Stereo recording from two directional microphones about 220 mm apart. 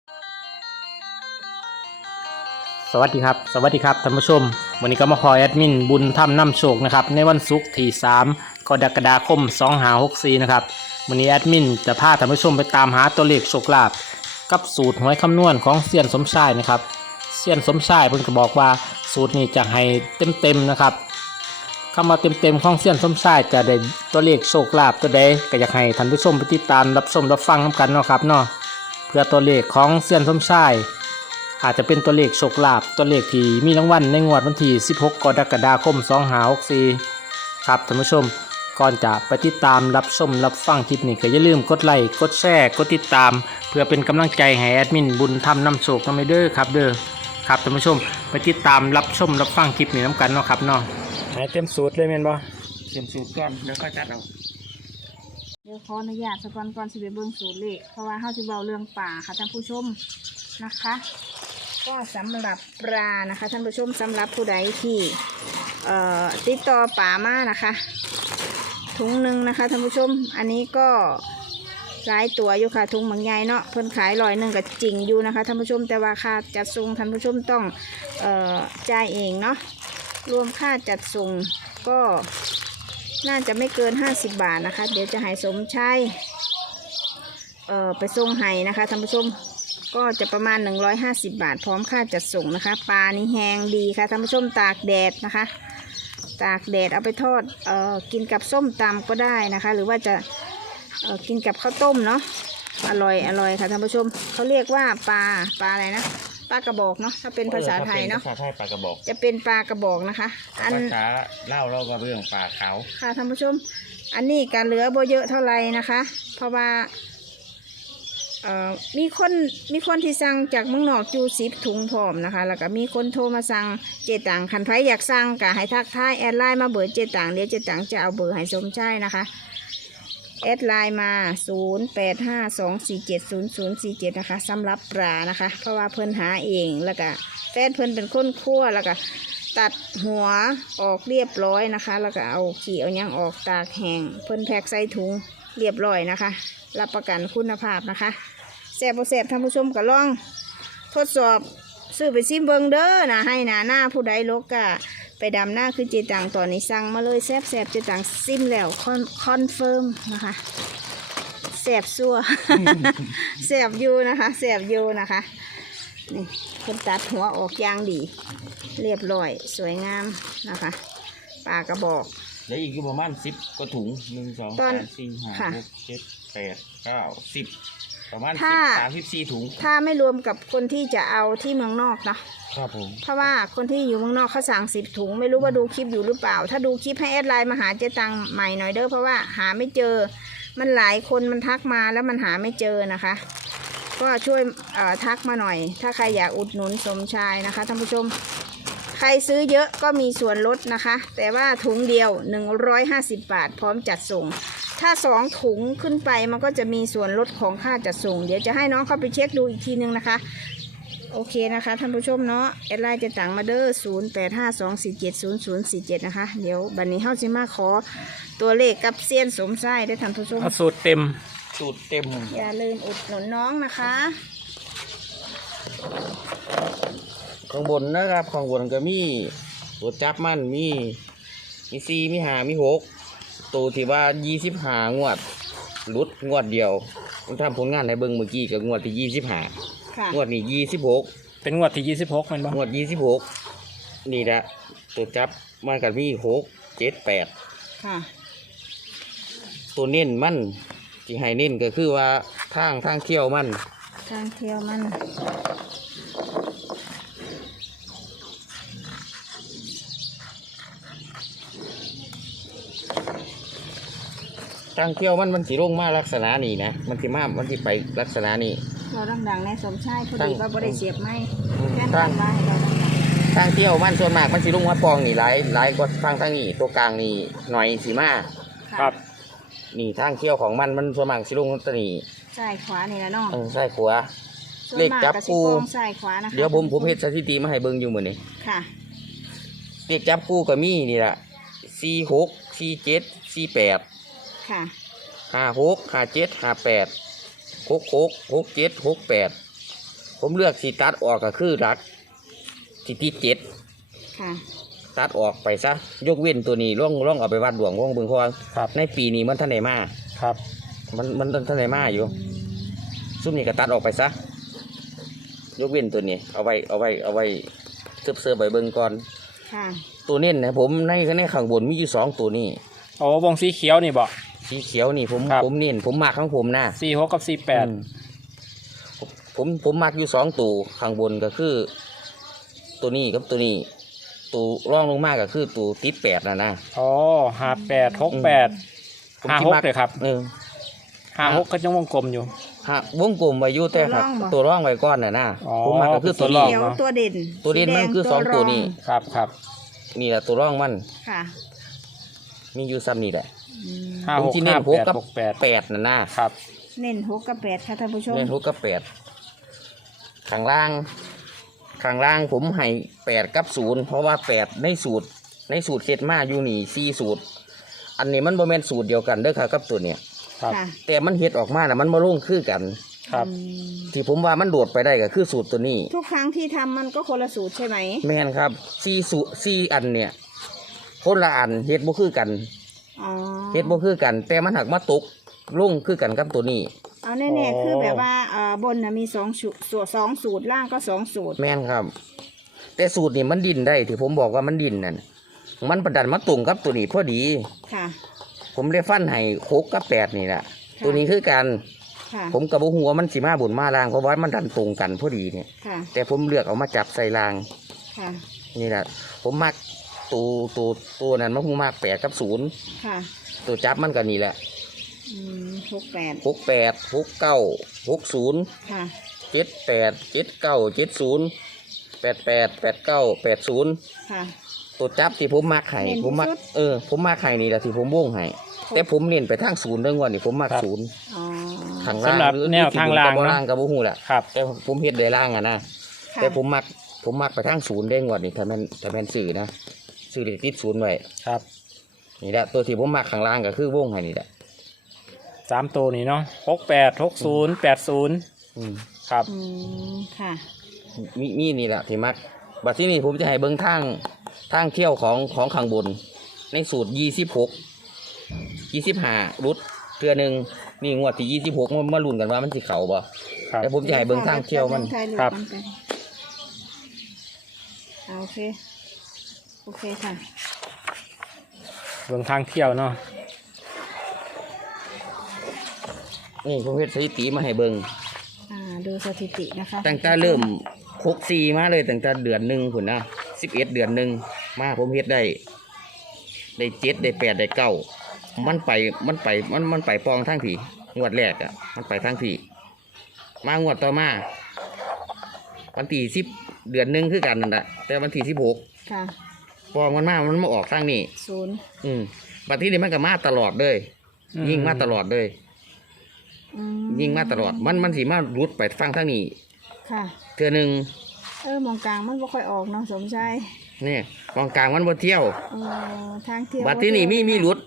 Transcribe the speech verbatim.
สวัสดีครับสวัสดีครับท่านผู้ชมวันนี้ก็มาพอแอดมินบุญธรรมนำโชคนะครับในวันศุกร์ที่สามกรกฎาคมสองพันห้าร้อยหกสิบสี่นะครับวันนี้แอดมินจะพาท่านผู้ชมไปตามหาตัวเลขโชคลาภกับสูตรหวยคำนวณของเซียนสมชายนะครับเซียนสมชายเพิ่นก็บอกว่าสูตรนี้จะให้เต็มๆนะครับคำว่าเต็มๆของเซียนสมชายจะได้ตัวเลขโชคลาภตัวใดก็อยากให้ท่านผู้ชมไปติดตามรับชมรับฟังนำกันเนาะครับเนาะเพื่อตัวเลขของเซียนสมชายอาจจะเป็นตัวเลขโชคลาภตัวเลขที่มีรางวัลในงวดวันที่สิบหกกรกฎาคมสองพันห้าร้อยหกสิบสี่ครับท่านผู้ชมก่อนจะไปติดตามรับชมรับฟังคลิปนี้ก็อย่าลืมกดไลค์กดแชร์กดติดตามเพื่อเป็นกำลังใจให้แอดมินบุญธรรมนำโชคนำเด้อครับเด้อครับท่านผู้ชมไปติดตามรับชมรับฟังคลิปนี้นำกันเนาะครับเนาะให้เต็มสูตรเลยแม่นบ่เต็มสูตรก่อนเดี๋ยวก็จัดเอาเดี๋ยวขออนุญาตสักก่อนก่อนสิไปเบิ่งสูตรเลขเพราะว่าเฮาสิเว้าเรื่องป่าค่ะท่านผู้ชมนะคะก็สำหรับปลานะคะท่านผู้ชมสำหรับผู้ใดที่เอ่อติดต่อป่ามานะคะถุงหนึ่งนะคะท่านผู้ชมอันนี้ก็หลายตัวอยู่ค่ะถุงบางใหญ่เนาะเพิ่นขายร้อยหนึ่งกับจริงอยู่นะคะท่านผู้ชมแต่ว่าค่าจัดส่งท่านผู้ชมต้องเอ่อจ่ายเองเนาะรวมค่าจัดส่งก็น่าจะไม่เกินห้าสิบบาทนะคะเดี๋ยวจะให้สมชายเอ่อไปส่งให้นะคะท่านผู้ชมก็จะประมาณหนึ่งร้อยห้าสิบบาทพร้อมค่าจัดส่งนะคะปลานี่แห้งดีค่ะท่านผู้ชมตากแดดนะคะตากแดดเอาไปทอดเอ่อกินกับส้มตำก็ได้นะคะหรือว่าจะเอ่อกินกับข้าวต้มเนาะอร่อยอร่อยค่ะท่านผู้ชมเขาเรียกว่าปลาปลาอะไรนะปลากระบอกเนาะถ้าเป็นภาษาไทยเนาะภาษาไทยปลากระบอกจะเป็นปลากระบอกนะคะอันภาษาเล่าเราก็เรื่องปลาขาวค่ะท่านผู้ชมอันนี้การเหลือโบเยอะเท่าไรนะคะเพราะว่าเอ่อมีคนมีคนที่สั่งจากเมืองนอกจูสิบถุงพร้อมนะคะแล้วก็มีคนโทรมาสั่งเจต่างคันไผอยากสั่งก็ให้ทักทายแอดไลน์มาเบอร์เจต่างเดี๋ยวเจต่างจะเอาเบอร์ให้สมชายนะคะแอดไลน์มาศูนย์ แปด ห้า สอง สี่ เจ็ด ศูนย์ ศูนย์ สี่ เจ็ดนะคะสำหรับปลานะคะเพราะว่าเพิ่นหาเองแล้วก็แฟนเพิ่นเป็นคนคั่วแล้วก็ตัดหัวออกเรียบร้อยนะคะแล้วก็เอาขี้เอายังออกตากแห้งเพิ่นแพ็คใส่ถุงเรียบร้อยนะคะรับประกันคุณภาพนะคะแซ่บบ่แซ่บท่านผู้ชมก็ลองทดสอบซื้อไปซิมเบิงเด้อนะให้หน้าหน้าผู้ใดโลกกะไปดำหน้าคือเจตังตอนนี้สั่งมาเลยแซ่บแซ่บเจตังซิมแล้วคอนคอนเฟิร์มนะคะแซ่บซัว แซ่บอยู่นะคะแซ่บอยู่นะคะนี่คนตัดหัวออกยางดีเรียบร้อยสวยงามนะคะปลากระบอกแล้วอีกประมาณสิบก็ถุงหนึ่งสองสามสี่ห้าหกเจ็ดแปดเก้าสิบประมาณสิบสามสิบสี่ถุงถ้าไม่รวมกับคนที่จะเอาที่เมืองนอกเนาะครับผมเพราะว่าคนที่อยู่เมืองนอกเขาสั่งสิบถุงไม่รู้ว่าดูคลิปอยู่หรือเปล่าถ้าดูคลิปให้แอดไลน์มาหาเจ๊ตังใหม่หน่อยเด้อเพราะว่าหาไม่เจอมันหลายคนมันทักมาแล้วมันหาไม่เจอนะคะก็ช่วยเอ่อทักมาหน่อยถ้าใครอยากอุดหนุนสมชายนะคะท่านผู้ชมใครซื้อเยอะก็มีส่วนลดนะคะแต่ว่าถุงเดียวหนึ่งร้อยห้าสิบบาทพร้อมจัดส่งถ้าสองถุงขึ้นไปมันก็จะมีส่วนลดของค่าจัดส่งเดี๋ยวจะให้น้องเข้าไปเช็คดูอีกทีนึงนะคะโอเคนะคะท่านผู้ชมเนาะแอดไลน์เจตังมาเด้อศูนย์ แปด ห้า สอง สี่ เจ็ด ศูนย์ ศูนย์ สี่ เจ็ดนะคะเดี๋ยวบัดนี้เฮาสิมาขอตัวเลขกับเซียนสมชายได้ท่านผู้ชมเอาสูตรเต็มสูตรเต็มอย่าลืมอุดหนุนน้องนะคะข้างบนนะครับข้างบนก็มีตัวจับมันมีมีสี่มีห้ามีหกตัวที่ว่ายี่สิบห้างวดลุดงวดเดียวผมทำผลงานในเบิ้งเมื่อกี้กับงวดที่ยี่สิบห้างวดนี้ยี่สิบหกเป็นงวดที่ยี่สิบหกมันบ้างงวดยี่สิบหกนี่แหละตัวจับมันกันมีหกเจ็ดแปดตัวเน้นมันที่ให้เน้นก็คือว่าทางทางเที่ยวมันทางเที่ยวมัน ทางเที่ยวมันมันสิลงมาลักษณะนี้นะมันสิมามันสิไปลักษณะนี้เราดังๆในสมชายพอดีว่าบ่ได้เสียบไม้แค่นั้นว่าให้เราทางเที่ยวมันส่วนมากมันสิลงหัวปองนี่หลายหลายกว่าทางทางนี้ตัวกลางนี่หน่อยสิมาครับนี่ทางเที่ยวของมันมันส่วนมากสิลงตัวนี้ซ้ายขวานี่แหละเนาะเออซ้ายขวาเลขจับคู่ซ้ายขวานะคะเดี๋ยวผมผมเฮ็ดสถิติมาให้เบิ่งอยู่มื้อนี้ค่ะเลขจับคู่ก็มีนี่ล่ะสี่หก สี่เจ็ด สี่แปดค่ะห้าหก ห้าเจ็ด ห้าแปด หกหก หกเจ็ด หกแปดผมเลือกสิตัดออกก็คือรักสิที่เจ็ดค่ะตัดออกไปซะยกเว้นตัวนี้ร่องร่องเอาไปวัดดวงร่องเบิ่งเพราะว่าในปีนี้มันท่านไหนมาครับมันมันท่านไหนมาอยู่ซุ่มนี้ก็ตัดออกไปซะยกเว้นตัวนี้เอาไว้เอาไว้เอาไว้เสิร์ฟเสิร์ฟใบเบิ่งก่อนค่ะตัวเน้นนะผมในในข้างบนมีอยู่สองตัวนี้โอ้วงสีเขียวนี่บ่สีเขียวนี่ผมผมเน้นผมมักของผมนะสี่หกกับสี่แปดผมผมมักอยู่สองตัวข้างบนก็คือตัวนี้กับตัวนี้ตัวร่องลงมากก็คือตัวติดแปดนะนะอ๋อห้าแปดหกแปดห้าหกเลยครับเออห้าหกก็ยังวงกลมอยู่ฮะวงกลมไว้อยู่แต่ครับตัวร่องไว้ก้อนน่ะนะผมมักก็คือตัวร่องตัวเด่นตัวเด่นมันคือสองตัวนี้ครับครับนี่แหละตัวร่องมันค่ะมีอยู่ซ้ำนี่แหละห้าหกห้าแปดหกแปดแปดนะนะครับเน้นหกกับแปดค่ะท่านผู้ชมเน้นหกกับแปดข้างล่างข้างล่างผมให้แปดกับศูนย์เพราะว่าแปดในสูตรในสูตรเซตมาอยู่นี่สี่สูตรอันนี้มันโมเมนต์สูตรเดียวกันเด้อค่ะกับตัวเนี้ยครับแต่มันเฮ็ดออกมาน่ะมันมาลงคือกันครับที่ผมว่ามันโดดไปได้ก็คือสูตรตัวนี้ทุกครั้งที่ทำมันก็คนละสูตรใช่ไหมแม่นครับสี่สูตรสี่อันเนี่ยคนละอันเฮ็ดบ่คือกันเฮ็ดบ่คือกันแต่มันหักมาตกลงคือกันกับตัวนี้เอาแน่ๆคือแบบว่าเอ่อบนน่ะมีสองสูตรสองสูตรล่างก็สองสูตรแม่นครับแต่สูตรนี้มันดินได้ที่ผมบอกว่ามันดินนั่นมันประดันมาตรงกับตัวนี้พอดีค่ะผมได้ฟันให้หกกับแปดนี่แหละตัวนี้คือกันผมกับหัวมันสีมาบุญมาล่างเพราะว่ามันดันตรงกันพอดีเนี่ยแต่ผมเลือกเอามาจับใส่ล่างนี่แหละผมมักตัวตัวตัวนั้นมันคงมากแปดกับศูนย์ตัวจับมันกันนี่แหละหกแปดหกแปดหกเก้าหกศูนย์เจ็ดแปดเจ็ดเก้าเจ็ดศูนย์แปดแปดแปดเก้าแปดศูนย์ตัวจับที่ผมมักไข่ผมมักเออผมมักไข่นี่แหละที่ผมบ่งไข่แต่ผมเน้นไปทางศูนย์เรื่องวันนี้ผมมักศูนย์ทางล่างหรือแนวทางล่างล่างกับบุหูแหละแต่ผมเห็ดได้ล่างอ่ะนะแต่ผมมักผมมักไปทางศูนย์ได้งวดนี่ถ้ามันถ้ามันสื่อนะสื่อติดศูนย์ไว้ครับนี่แหละตัวที่ผมมักข้างล่างก็คือวงไข่นี่แหละสามตัวนี้เนาะหกแปดหกศูนย์แปดศูนย์ครับค่ะมีมีนี่แหละที่มักบัดที่นี่ผมจะให้เบิ้งทางทางเที่ยวของของข้างบนในสูตรยี่สิบหกยี่สิบห้ารุดเทือหนึ่งนี่งวดที่ยี่สิบหกมันมาลุ้นกันว่ามันสิเข่าบ่แต่ผมจะให้เบิ้งทางเที่ยวมันครับโอเคโอเคค่ะเบิ้งทางเที่ยวเนาะนี่ผมเฮ็ดสถิติมาให้เบิ้งอ่าดูสถิตินะคะตั้งแต่เริ่มหกสี่มาเลยตั้งแต่เดือนหนึ่งคุณนะสิบเอ็ดเดือนหนึ่งมาผมเฮ็ดได้ได้เจ็ดได้แปดได้เก้ามันไปมันไปมันมันไปปองทั้งทีงวดแรกอ่ะมันไปทั้งทีมางวดต่อมาวันที่สิบเดือนหนึ่งคือกันนั่นแหละแต่วันที่สิบหกปองมันมามันมาออกทั้งนี้ศูนย์อืมบัดที่นี้มันก็มาตลอดเลยยิ่งมาตลอดเลยยิ่งมาตลอดมันมันสีมารุดไปฟังทั้งนี้ค่ะเทือหนึ่งเออมองกลางมันไม่ค่อยออกเนาะสมชายนี่มองกลางมันบนเที่ยวทางเที่ยวบัดที่นี่มีมีรุด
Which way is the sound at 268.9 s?
35° right (ahead or behind).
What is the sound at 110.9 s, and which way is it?
Speech, 40° left (ahead or behind).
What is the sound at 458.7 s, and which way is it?
Speech, 25° right (ahead or behind).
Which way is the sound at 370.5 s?
35° right (ahead or behind).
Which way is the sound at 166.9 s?
45° right (ahead or behind).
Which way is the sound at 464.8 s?
35° right (ahead or behind).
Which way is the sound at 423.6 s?
25° right (ahead or behind).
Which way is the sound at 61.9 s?
35° right (ahead or behind).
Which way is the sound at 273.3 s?
20° right (ahead or behind).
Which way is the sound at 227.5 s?
15° right (ahead or behind).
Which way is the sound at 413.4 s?
20° right (ahead or behind).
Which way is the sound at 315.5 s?
25° right (ahead or behind).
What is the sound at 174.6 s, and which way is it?
Speech, 55° right (ahead or behind).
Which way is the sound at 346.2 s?
Centre (ahead or behind).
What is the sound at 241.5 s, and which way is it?
Speech, centre (ahead or behind).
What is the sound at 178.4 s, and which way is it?
Speech, 55° right (ahead or behind).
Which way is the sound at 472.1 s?
5° right (ahead or behind).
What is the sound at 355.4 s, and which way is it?
Speech, 25° right (ahead or behind).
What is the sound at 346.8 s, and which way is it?
Speech, 30° right (ahead or behind).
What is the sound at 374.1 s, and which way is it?
Speech, 15° right (ahead or behind).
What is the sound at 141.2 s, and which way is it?
Speech, 40° right (ahead or behind).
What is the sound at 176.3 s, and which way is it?
Speech, 35° left (ahead or behind).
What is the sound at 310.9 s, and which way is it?
Speech, 25° right (ahead or behind).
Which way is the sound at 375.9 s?
35° right (ahead or behind).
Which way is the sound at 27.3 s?
15° left (ahead or behind).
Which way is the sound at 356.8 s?
30° right (ahead or behind).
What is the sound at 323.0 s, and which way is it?
Speech, centre (ahead or behind).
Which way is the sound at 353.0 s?
25° right (ahead or behind).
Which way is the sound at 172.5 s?
35° left (ahead or behind).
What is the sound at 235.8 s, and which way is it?
Speech, 25° right (ahead or behind).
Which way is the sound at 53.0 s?
55° right (ahead or behind).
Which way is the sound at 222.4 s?
50° right (ahead or behind).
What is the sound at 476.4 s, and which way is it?
Speech, 25° right (ahead or behind).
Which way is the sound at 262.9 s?
15° right (ahead or behind).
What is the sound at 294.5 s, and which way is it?
Speech, 35° right (ahead or behind).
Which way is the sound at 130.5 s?
40° right (ahead or behind).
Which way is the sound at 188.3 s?
50° right (ahead or behind).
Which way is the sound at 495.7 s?
40° right (ahead or behind).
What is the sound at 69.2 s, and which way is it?
Speech, 55° right (ahead or behind).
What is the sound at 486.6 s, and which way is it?
Speech, 35° right (ahead or behind).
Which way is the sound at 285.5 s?
35° right (ahead or behind).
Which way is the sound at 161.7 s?
50° right (ahead or behind).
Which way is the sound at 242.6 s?
30° right (ahead or behind).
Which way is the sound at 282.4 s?
35° right (ahead or behind).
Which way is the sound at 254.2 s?
40° right (ahead or behind).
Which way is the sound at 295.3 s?
25° right (ahead or behind).